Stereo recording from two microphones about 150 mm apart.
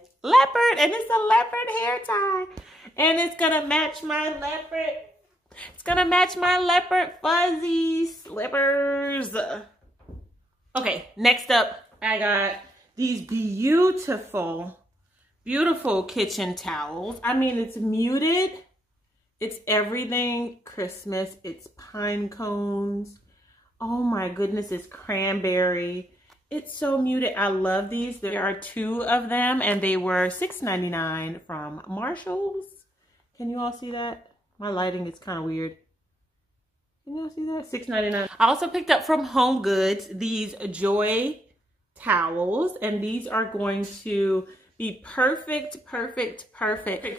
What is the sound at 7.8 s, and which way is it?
A woman's voice, 20° left (ahead or behind).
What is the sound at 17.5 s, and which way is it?
A woman's voice, 15° left (ahead or behind).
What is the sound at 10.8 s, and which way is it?
A woman's voice, 5° right (ahead or behind).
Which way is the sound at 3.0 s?
10° left (ahead or behind).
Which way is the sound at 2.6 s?
Centre (ahead or behind).